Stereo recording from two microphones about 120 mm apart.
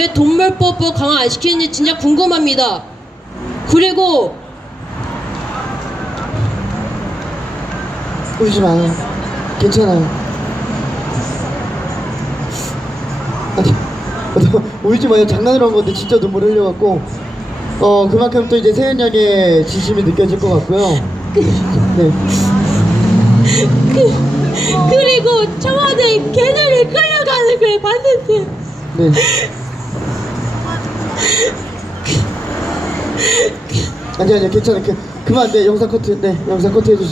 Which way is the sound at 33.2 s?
Centre (ahead or behind).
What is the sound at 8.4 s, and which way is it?
Speech, centre (ahead or behind).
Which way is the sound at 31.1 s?
Centre (ahead or behind).